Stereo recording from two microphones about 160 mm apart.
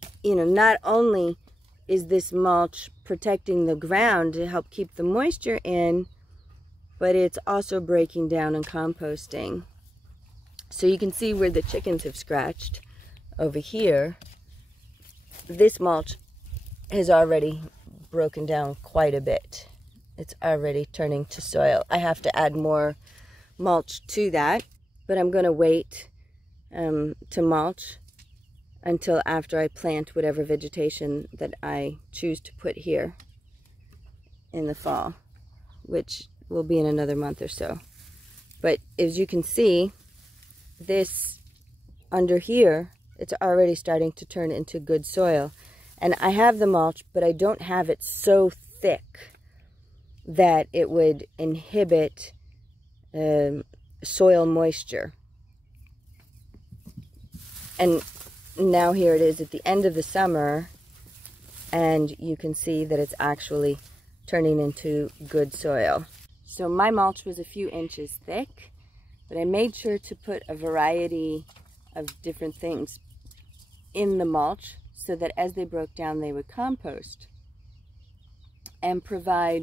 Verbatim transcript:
you know, not only is this mulch protecting the ground to help keep the moisture in, but it's also breaking down and composting. So you can see where the chickens have scratched over here. This mulch has already broken down quite a bit. It's already turning to soil. I have to add more mulch to that, but I'm going to wait um, to mulch until after I plant whatever vegetation that I choose to put here in the fall, which will be in another month or so. But as you can see, this under here, it's already starting to turn into good soil. And I have the mulch, but I don't have it so thick that it would inhibit um, soil moisture. And now here it is at the end of the summer, and you can see that it's actually turning into good soil. So my mulch was a few inches thick, but I made sure to put a variety of different things in the mulch so that as they broke down, they would compost and provide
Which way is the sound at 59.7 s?
5° right (ahead or behind).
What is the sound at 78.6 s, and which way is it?
Speech, 10° right (ahead or behind).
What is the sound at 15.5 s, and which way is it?
Speech, 10° left (ahead or behind).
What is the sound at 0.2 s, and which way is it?
Speech, centre (ahead or behind).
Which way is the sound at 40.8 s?
10° right (ahead or behind).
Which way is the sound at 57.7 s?
5° right (ahead or behind).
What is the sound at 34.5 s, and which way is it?
Speech, 20° right (ahead or behind).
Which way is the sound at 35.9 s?
Centre (ahead or behind).